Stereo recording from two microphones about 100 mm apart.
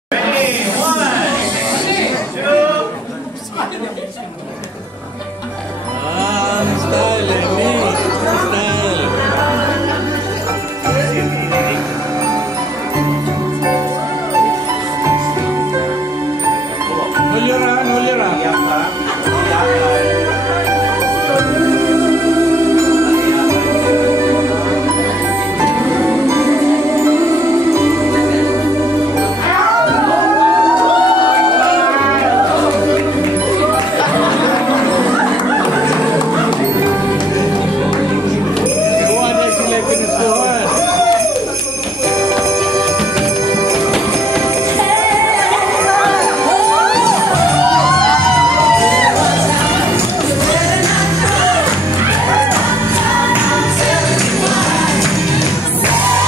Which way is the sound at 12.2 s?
30° right (ahead or behind).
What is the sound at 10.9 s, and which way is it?
Jingle bell, 35° right (ahead or behind).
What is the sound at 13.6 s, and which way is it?
Music, 30° right (ahead or behind).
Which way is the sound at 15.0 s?
35° right (ahead or behind).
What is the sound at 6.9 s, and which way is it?
Music, 40° right (ahead or behind).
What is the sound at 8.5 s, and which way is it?
Music, 50° right (ahead or behind).